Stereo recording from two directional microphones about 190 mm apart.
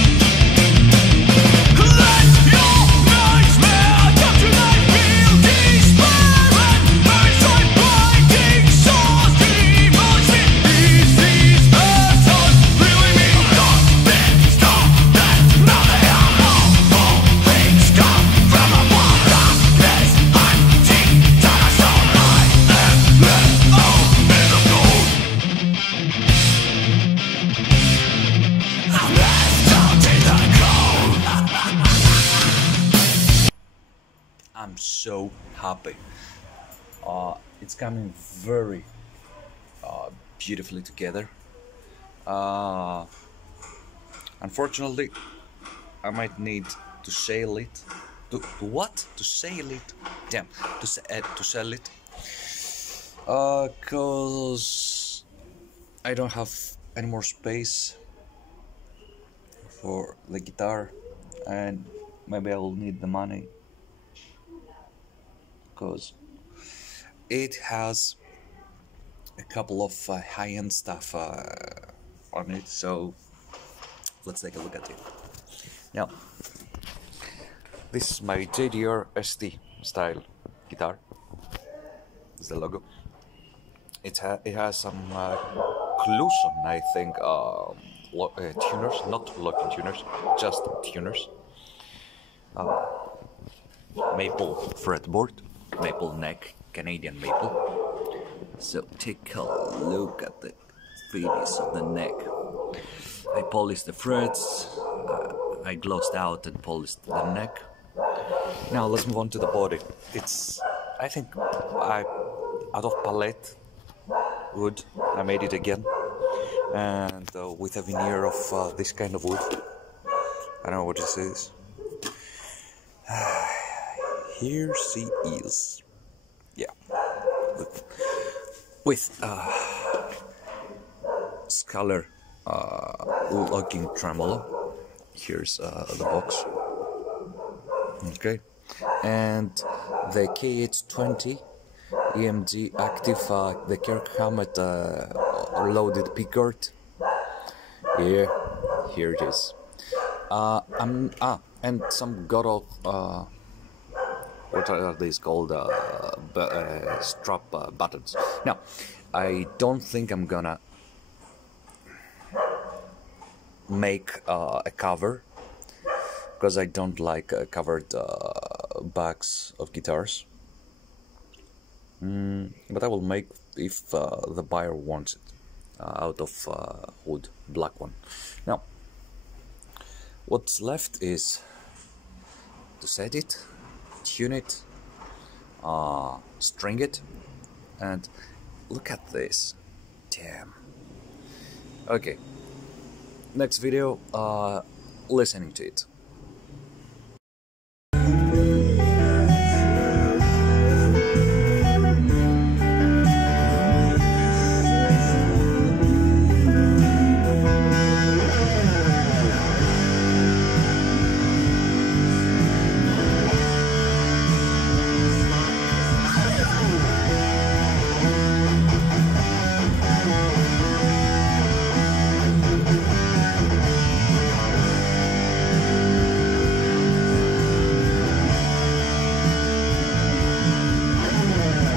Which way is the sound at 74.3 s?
15° right (ahead or behind).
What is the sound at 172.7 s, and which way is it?
Speech, 5° right (ahead or behind).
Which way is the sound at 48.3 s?
5° right (ahead or behind).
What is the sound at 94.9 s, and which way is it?
Speech, 20° left (ahead or behind).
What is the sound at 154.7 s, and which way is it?
Speech, 30° left (ahead or behind).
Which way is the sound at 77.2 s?
5° right (ahead or behind).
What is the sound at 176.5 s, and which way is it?
Speech, centre (ahead or behind).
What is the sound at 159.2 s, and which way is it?
Speech, 40° right (ahead or behind).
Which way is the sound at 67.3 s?
10° right (ahead or behind).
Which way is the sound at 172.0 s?
20° right (ahead or behind).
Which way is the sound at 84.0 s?
5° left (ahead or behind).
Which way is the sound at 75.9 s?
5° left (ahead or behind).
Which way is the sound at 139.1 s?
15° left (ahead or behind).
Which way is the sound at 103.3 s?
10° left (ahead or behind).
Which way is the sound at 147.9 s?
25° left (ahead or behind).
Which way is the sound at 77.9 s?
5° right (ahead or behind).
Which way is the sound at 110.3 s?
Centre (ahead or behind).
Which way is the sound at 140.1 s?
25° left (ahead or behind).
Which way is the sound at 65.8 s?
25° left (ahead or behind).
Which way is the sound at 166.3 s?
5° right (ahead or behind).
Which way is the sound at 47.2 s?
5° left (ahead or behind).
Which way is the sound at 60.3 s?
5° right (ahead or behind).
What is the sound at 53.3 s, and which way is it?
Speech, 10° right (ahead or behind).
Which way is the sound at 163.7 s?
5° right (ahead or behind).